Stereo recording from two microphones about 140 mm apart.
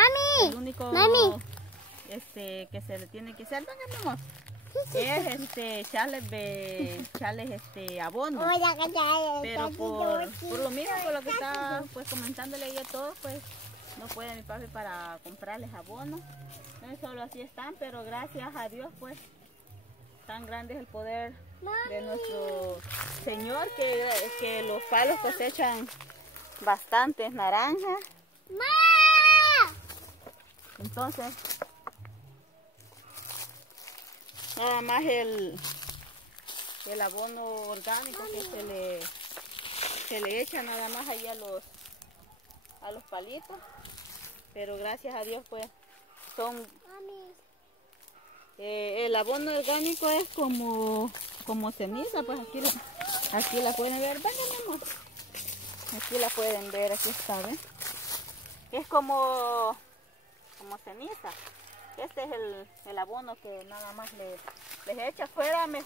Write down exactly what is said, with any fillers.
Mami. El único Mami. Este, que se le tiene que hacer, venga, es este chales de chales este abono. Pero por, por lo mismo, por lo que está pues comentándole ella todo, pues no puede mi papi para comprarles abono. No, solo así están, pero gracias a Dios pues tan grande es el poder de nuestro Señor que, que los palos cosechan bastantes naranjas. Entonces nada más el, el abono orgánico que se le, se le echa nada más ahí a los, a los palitos. Pero gracias a Dios pues son... Eh, el abono orgánico es como, como ceniza, pues aquí la, aquí la pueden ver. Venga, mi amor. Aquí la pueden ver, aquí está, ¿ven? Es como, como ceniza. Este es el, el abono que nada más les, les echa fuera mejor.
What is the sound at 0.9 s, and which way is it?
A child's voice, 25° left (ahead or behind).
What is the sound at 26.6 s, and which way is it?
Speech, 15° left (ahead or behind).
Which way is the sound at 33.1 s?
20° left (ahead or behind).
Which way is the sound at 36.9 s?
90° left.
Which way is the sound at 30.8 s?
20° left (ahead or behind).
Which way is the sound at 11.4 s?
Centre (ahead or behind).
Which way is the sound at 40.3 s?
65° left (ahead or behind).